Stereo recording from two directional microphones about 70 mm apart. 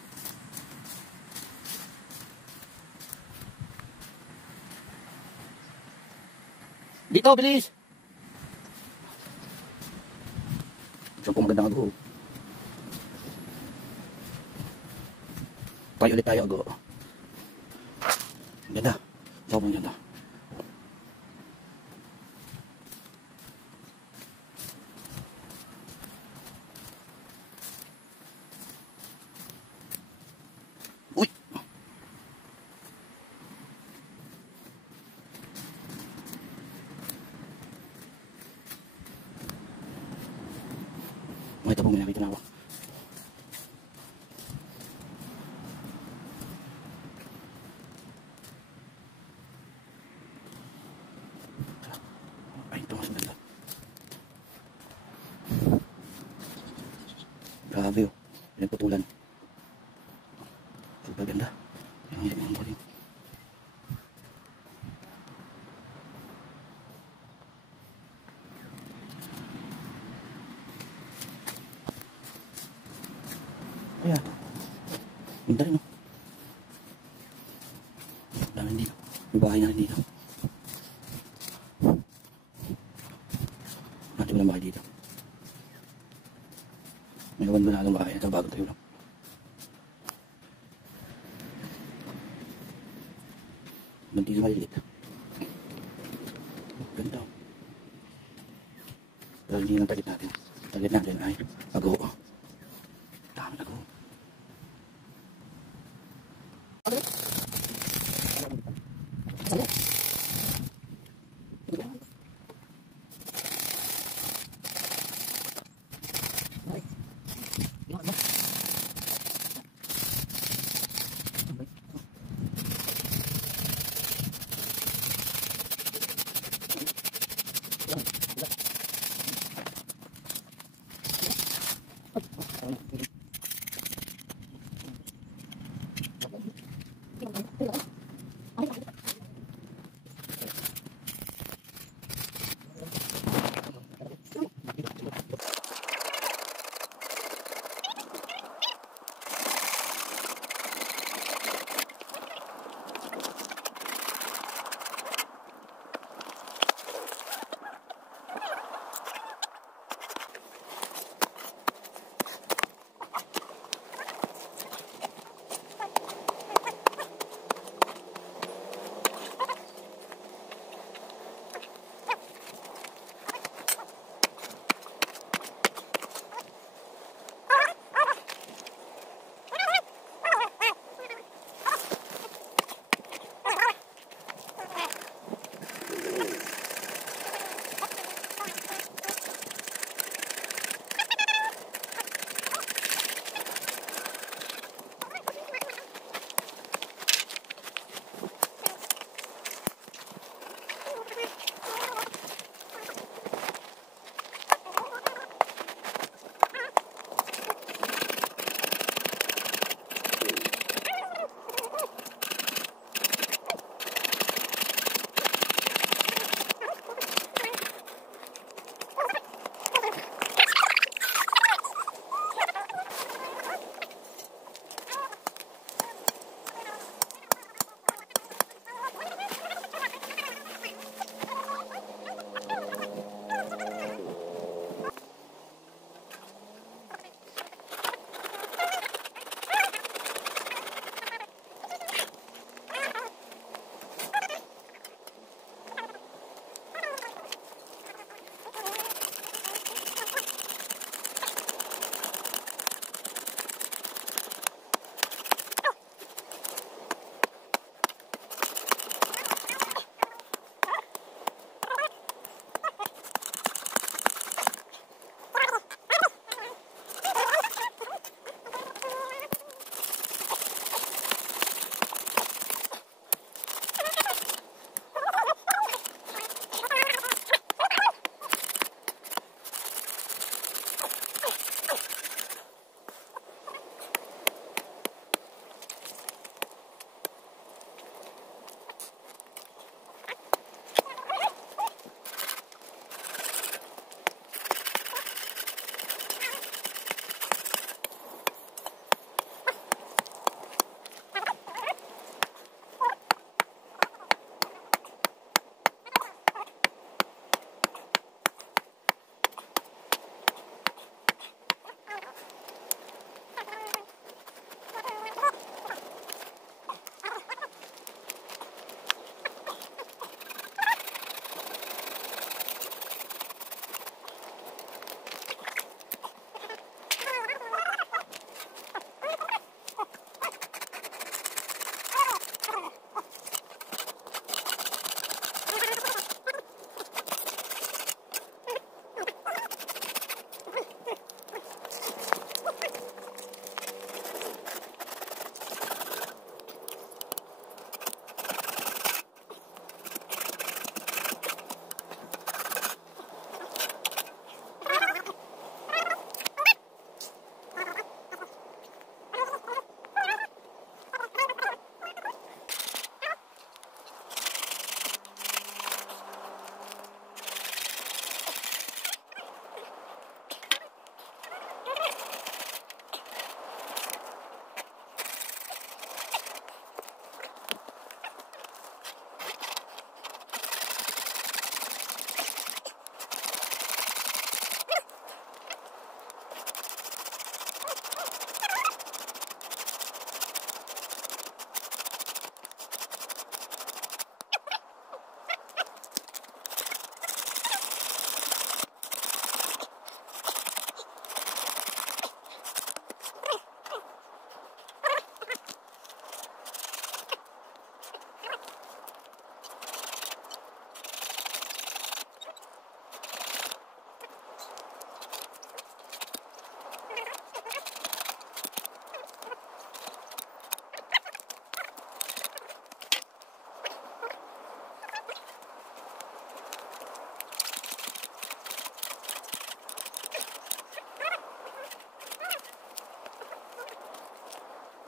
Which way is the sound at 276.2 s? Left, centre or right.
Centre.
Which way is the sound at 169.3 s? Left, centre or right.
Left.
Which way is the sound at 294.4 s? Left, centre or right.
Centre.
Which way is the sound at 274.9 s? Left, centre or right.
Left.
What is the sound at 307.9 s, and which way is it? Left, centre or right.
Chop, centre.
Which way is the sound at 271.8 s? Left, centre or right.
Centre.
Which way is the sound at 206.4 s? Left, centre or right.
Right.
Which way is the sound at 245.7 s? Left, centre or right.
Centre.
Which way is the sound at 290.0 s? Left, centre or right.
Centre.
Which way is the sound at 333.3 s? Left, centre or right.
Centre.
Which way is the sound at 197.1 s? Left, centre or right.
Centre.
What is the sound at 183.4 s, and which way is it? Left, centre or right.
Dog, left.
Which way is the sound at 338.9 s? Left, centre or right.
Left.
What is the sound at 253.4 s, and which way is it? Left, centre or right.
Camera, centre.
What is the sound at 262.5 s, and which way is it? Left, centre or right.
Clip-clop, right.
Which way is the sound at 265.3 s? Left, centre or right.
Left.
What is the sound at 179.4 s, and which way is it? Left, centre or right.
Fowl, centre.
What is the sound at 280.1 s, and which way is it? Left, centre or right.
Camera, centre.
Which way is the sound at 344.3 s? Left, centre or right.
Centre.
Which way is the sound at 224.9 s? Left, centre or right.
Right.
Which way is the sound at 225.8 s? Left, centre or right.
Centre.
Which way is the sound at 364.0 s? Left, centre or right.
Centre.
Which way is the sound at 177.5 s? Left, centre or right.
Left.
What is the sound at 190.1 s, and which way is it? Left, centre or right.
Cat, centre.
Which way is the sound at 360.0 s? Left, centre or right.
Centre.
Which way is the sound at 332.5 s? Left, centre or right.
Left.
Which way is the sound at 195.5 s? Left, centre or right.
Centre.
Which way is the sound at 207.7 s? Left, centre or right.
Centre.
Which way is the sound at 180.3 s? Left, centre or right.
Left.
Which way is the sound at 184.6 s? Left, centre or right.
Centre.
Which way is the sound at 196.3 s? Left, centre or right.
Left.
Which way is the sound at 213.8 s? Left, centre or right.
Centre.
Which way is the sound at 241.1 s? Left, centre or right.
Centre.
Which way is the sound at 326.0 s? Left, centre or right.
Left.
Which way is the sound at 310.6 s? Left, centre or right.
Centre.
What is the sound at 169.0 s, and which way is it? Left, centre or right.
Insect, centre.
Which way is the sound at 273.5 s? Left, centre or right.
Centre.